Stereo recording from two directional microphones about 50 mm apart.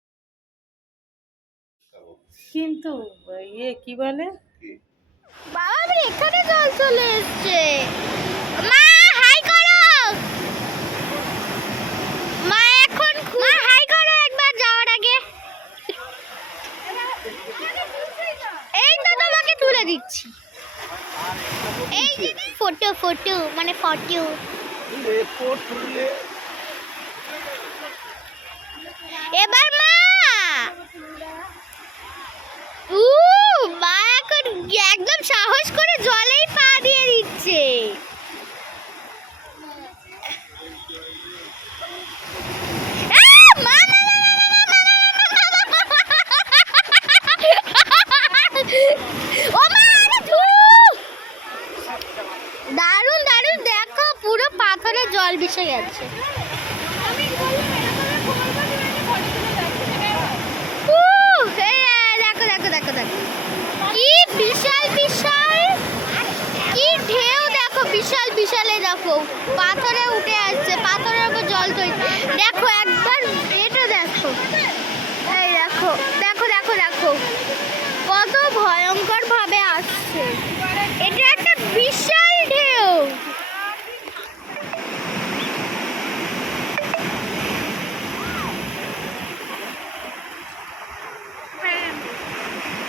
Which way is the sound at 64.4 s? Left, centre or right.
Left.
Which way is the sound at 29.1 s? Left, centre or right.
Left.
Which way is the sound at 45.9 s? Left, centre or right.
Left.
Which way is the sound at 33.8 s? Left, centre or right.
Centre.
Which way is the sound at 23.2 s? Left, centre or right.
Left.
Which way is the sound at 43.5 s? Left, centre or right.
Left.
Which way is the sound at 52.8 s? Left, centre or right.
Left.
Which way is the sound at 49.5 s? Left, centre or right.
Left.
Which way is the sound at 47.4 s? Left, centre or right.
Centre.